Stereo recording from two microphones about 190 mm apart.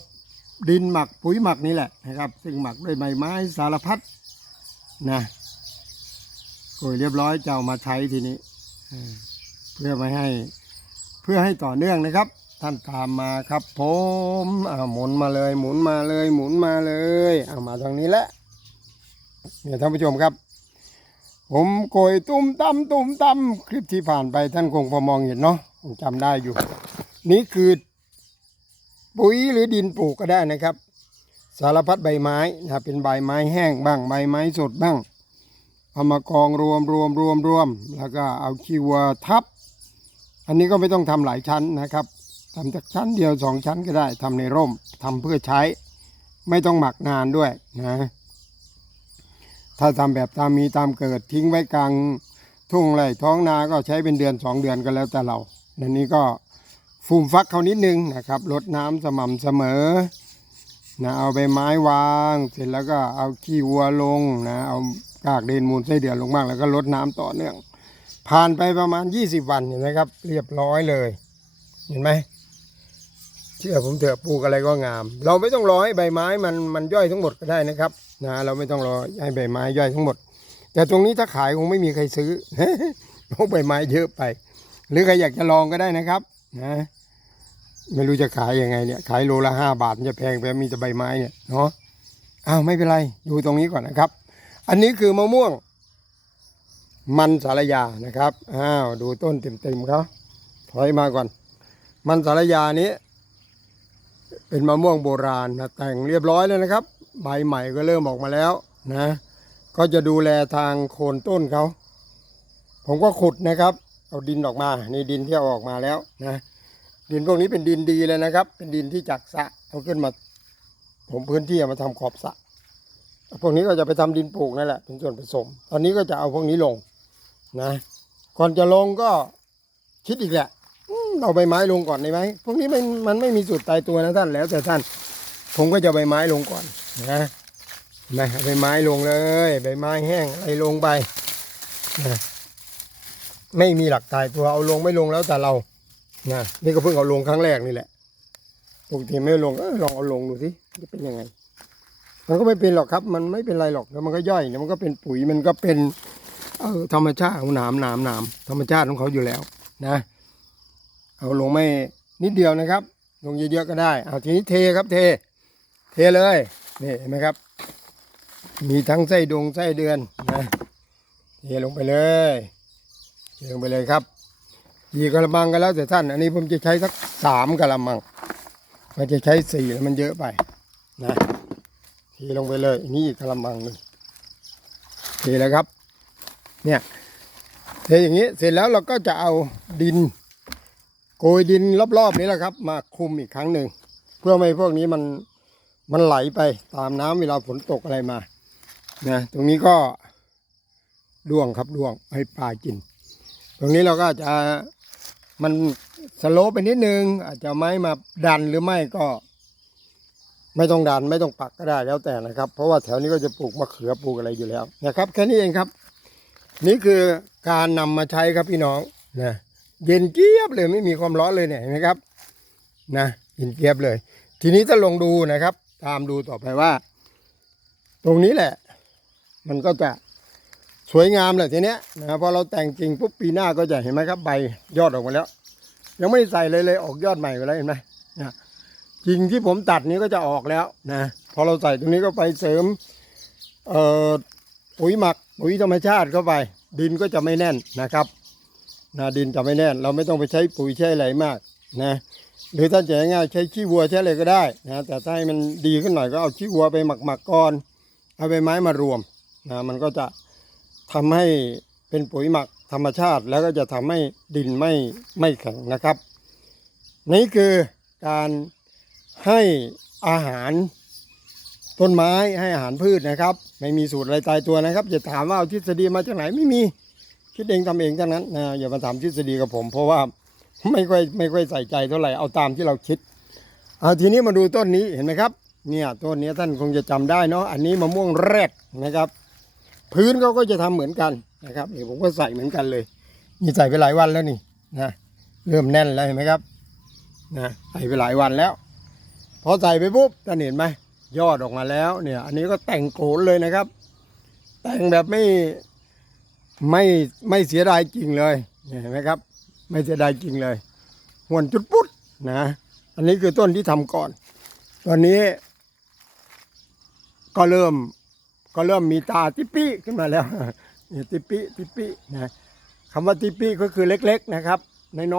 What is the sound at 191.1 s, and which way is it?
Speech, 5° right (ahead or behind).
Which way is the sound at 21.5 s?
Centre (ahead or behind).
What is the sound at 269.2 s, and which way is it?
Cricket, centre (ahead or behind).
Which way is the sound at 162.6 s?
5° right (ahead or behind).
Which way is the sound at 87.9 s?
5° left (ahead or behind).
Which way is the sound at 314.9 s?
15° left (ahead or behind).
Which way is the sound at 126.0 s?
Centre (ahead or behind).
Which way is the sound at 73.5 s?
5° left (ahead or behind).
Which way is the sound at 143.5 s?
10° left (ahead or behind).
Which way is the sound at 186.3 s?
5° left (ahead or behind).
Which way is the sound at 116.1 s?
Centre (ahead or behind).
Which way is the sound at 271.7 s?
5° left (ahead or behind).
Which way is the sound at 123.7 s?
15° left (ahead or behind).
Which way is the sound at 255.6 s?
Centre (ahead or behind).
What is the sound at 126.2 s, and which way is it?
Speech, 15° left (ahead or behind).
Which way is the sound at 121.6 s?
15° left (ahead or behind).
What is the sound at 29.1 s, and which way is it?
Speech, 5° right (ahead or behind).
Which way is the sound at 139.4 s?
10° left (ahead or behind).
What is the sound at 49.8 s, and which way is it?
Speech, centre (ahead or behind).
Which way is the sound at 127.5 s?
5° left (ahead or behind).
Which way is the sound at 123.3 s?
5° right (ahead or behind).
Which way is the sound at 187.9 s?
5° left (ahead or behind).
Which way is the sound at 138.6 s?
10° left (ahead or behind).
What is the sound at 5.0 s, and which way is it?
Speech, 15° right (ahead or behind).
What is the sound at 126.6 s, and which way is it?
Cricket, 20° left (ahead or behind).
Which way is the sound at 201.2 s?
5° right (ahead or behind).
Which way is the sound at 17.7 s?
20° right (ahead or behind).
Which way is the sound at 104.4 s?
Centre (ahead or behind).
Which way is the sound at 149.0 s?
5° right (ahead or behind).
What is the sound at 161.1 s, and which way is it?
Speech, 5° right (ahead or behind).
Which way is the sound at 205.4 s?
5° right (ahead or behind).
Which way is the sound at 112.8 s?
5° left (ahead or behind).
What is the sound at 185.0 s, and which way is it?
Snake, 5° left (ahead or behind).